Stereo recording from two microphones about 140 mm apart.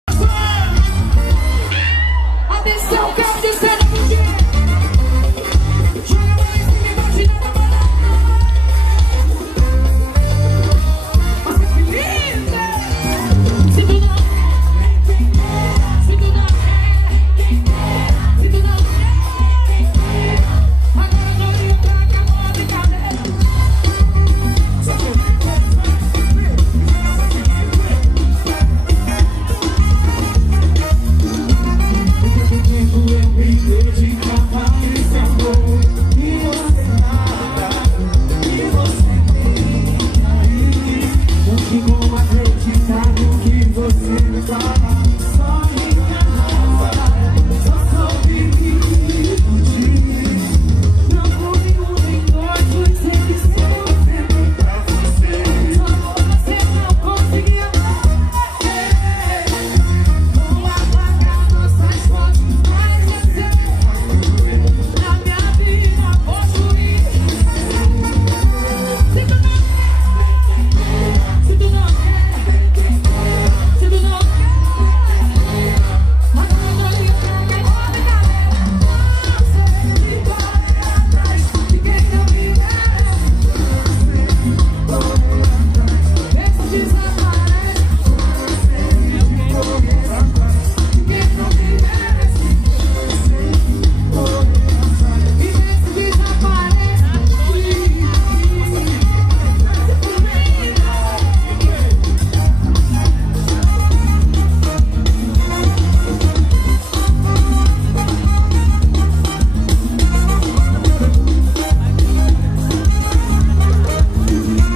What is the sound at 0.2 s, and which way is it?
Music, 35° right (ahead or behind).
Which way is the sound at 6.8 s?
40° right (ahead or behind).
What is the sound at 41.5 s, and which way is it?
Music, 35° right (ahead or behind).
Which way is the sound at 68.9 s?
35° right (ahead or behind).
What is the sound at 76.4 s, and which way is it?
Music, 35° right (ahead or behind).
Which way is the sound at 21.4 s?
40° right (ahead or behind).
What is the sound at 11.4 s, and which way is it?
Music, 40° right (ahead or behind).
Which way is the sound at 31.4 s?
40° right (ahead or behind).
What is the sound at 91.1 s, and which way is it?
Music, 35° right (ahead or behind).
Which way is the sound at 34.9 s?
35° right (ahead or behind).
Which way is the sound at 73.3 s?
35° right (ahead or behind).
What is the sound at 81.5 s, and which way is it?
Music, 30° right (ahead or behind).